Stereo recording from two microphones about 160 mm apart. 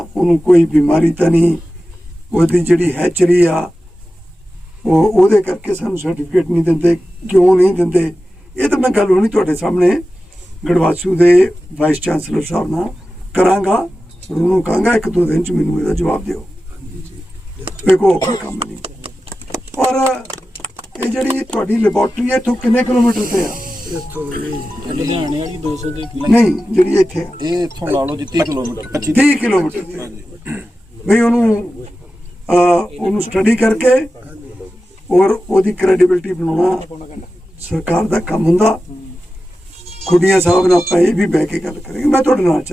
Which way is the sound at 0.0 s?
Centre (ahead or behind).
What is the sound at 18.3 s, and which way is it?
Speech, 15° left (ahead or behind).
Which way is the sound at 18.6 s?
35° right (ahead or behind).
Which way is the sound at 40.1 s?
5° left (ahead or behind).